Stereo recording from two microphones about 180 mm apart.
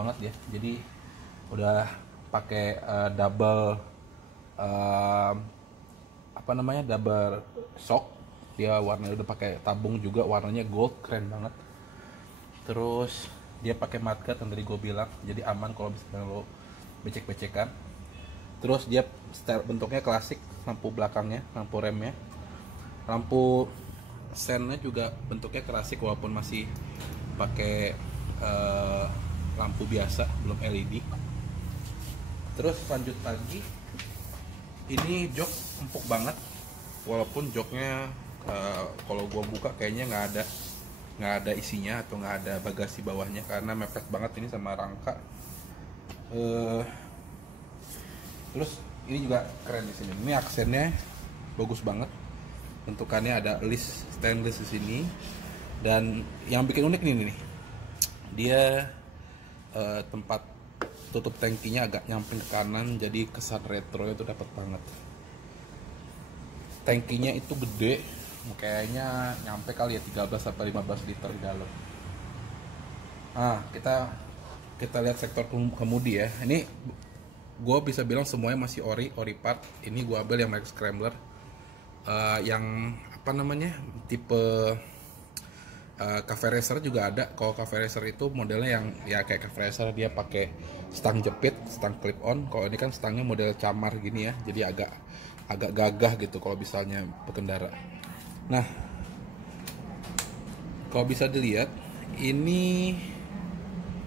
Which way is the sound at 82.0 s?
70° right (ahead or behind).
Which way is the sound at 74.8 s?
45° right (ahead or behind).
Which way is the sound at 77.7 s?
60° right (ahead or behind).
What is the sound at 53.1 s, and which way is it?
A man's voice, 45° right (ahead or behind).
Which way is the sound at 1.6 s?
40° right (ahead or behind).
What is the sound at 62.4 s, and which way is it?
Speech, 40° right (ahead or behind).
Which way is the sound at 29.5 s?
45° right (ahead or behind).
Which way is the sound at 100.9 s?
50° right (ahead or behind).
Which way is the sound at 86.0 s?
65° right (ahead or behind).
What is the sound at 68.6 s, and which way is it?
Speech, 25° right (ahead or behind).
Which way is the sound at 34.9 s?
10° right (ahead or behind).